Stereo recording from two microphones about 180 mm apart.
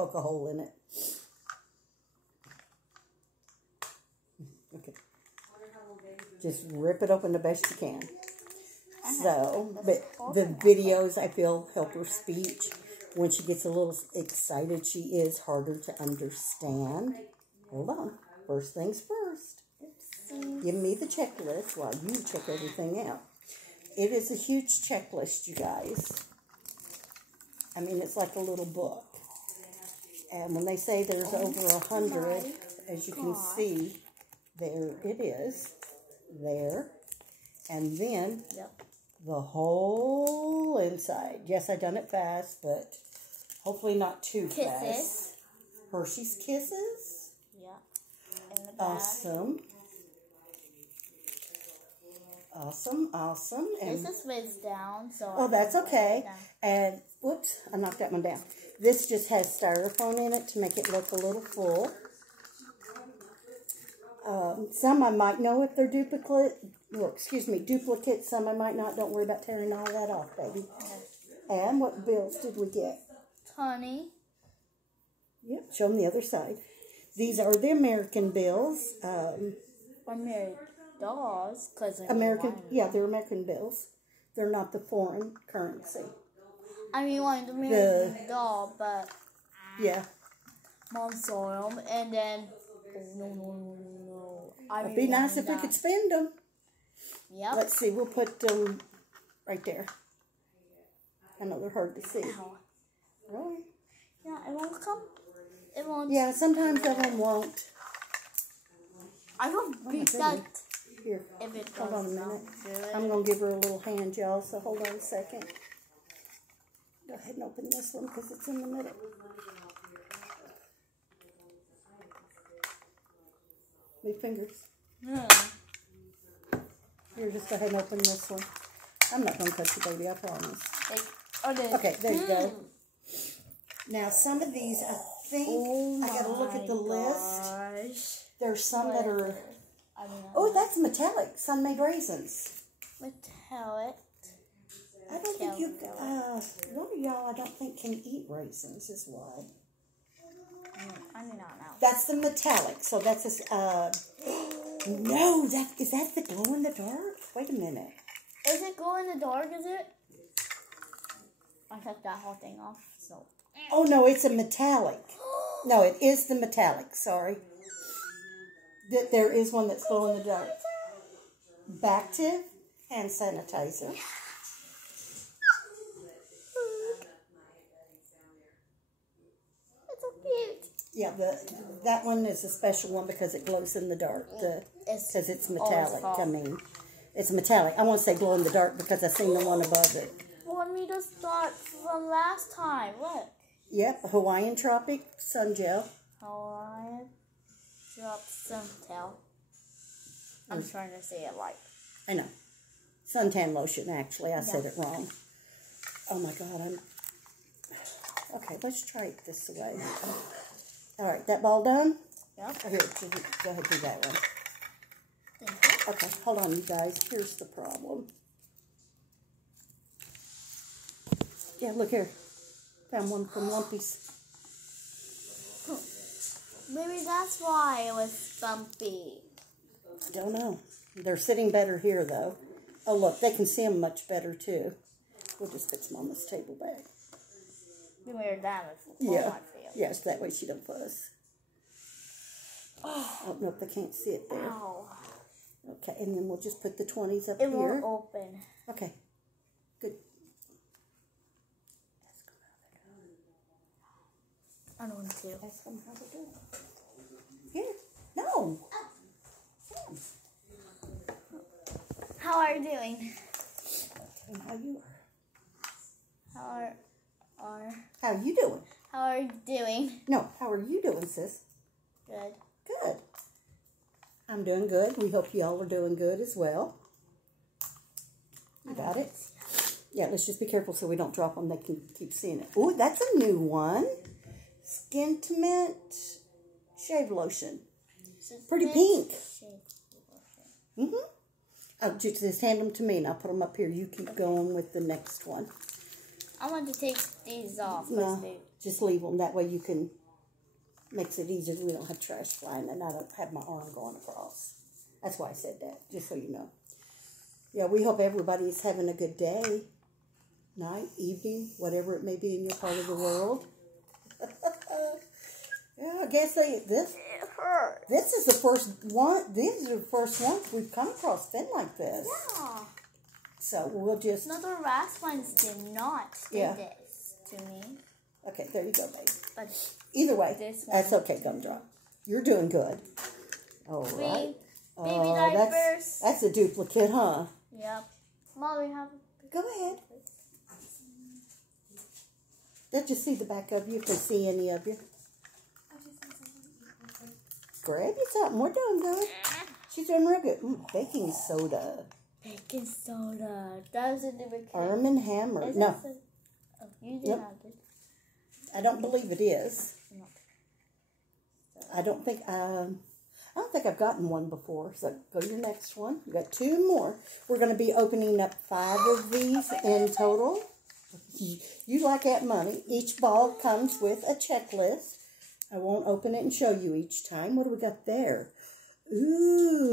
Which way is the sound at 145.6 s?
35° right (ahead or behind).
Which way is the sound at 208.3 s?
30° right (ahead or behind).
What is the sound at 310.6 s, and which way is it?
Speech, 30° right (ahead or behind).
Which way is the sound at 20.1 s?
Centre (ahead or behind).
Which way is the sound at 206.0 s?
30° right (ahead or behind).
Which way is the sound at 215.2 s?
55° right (ahead or behind).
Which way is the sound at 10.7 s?
30° right (ahead or behind).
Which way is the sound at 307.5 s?
30° right (ahead or behind).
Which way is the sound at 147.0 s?
40° right (ahead or behind).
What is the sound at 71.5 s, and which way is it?
A woman's voice, 25° right (ahead or behind).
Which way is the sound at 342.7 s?
30° right (ahead or behind).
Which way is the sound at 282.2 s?
5° right (ahead or behind).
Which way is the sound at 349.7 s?
30° right (ahead or behind).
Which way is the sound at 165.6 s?
35° right (ahead or behind).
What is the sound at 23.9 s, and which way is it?
Speech, 30° right (ahead or behind).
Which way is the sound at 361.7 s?
30° right (ahead or behind).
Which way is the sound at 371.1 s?
25° right (ahead or behind).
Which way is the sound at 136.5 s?
40° right (ahead or behind).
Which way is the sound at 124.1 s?
35° right (ahead or behind).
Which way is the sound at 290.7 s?
30° right (ahead or behind).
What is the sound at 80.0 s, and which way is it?
A woman's voice, 10° right (ahead or behind).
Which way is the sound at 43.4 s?
35° right (ahead or behind).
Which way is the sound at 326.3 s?
25° right (ahead or behind).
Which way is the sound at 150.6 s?
Centre (ahead or behind).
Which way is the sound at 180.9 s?
35° right (ahead or behind).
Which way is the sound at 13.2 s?
30° right (ahead or behind).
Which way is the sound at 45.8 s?
35° right (ahead or behind).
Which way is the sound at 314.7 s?
30° right (ahead or behind).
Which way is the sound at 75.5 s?
30° right (ahead or behind).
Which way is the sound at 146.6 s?
15° right (ahead or behind).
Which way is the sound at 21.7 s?
5° right (ahead or behind).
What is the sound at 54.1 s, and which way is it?
A woman's voice, 5° right (ahead or behind).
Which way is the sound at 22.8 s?
25° right (ahead or behind).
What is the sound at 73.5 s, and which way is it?
A woman's voice, centre (ahead or behind).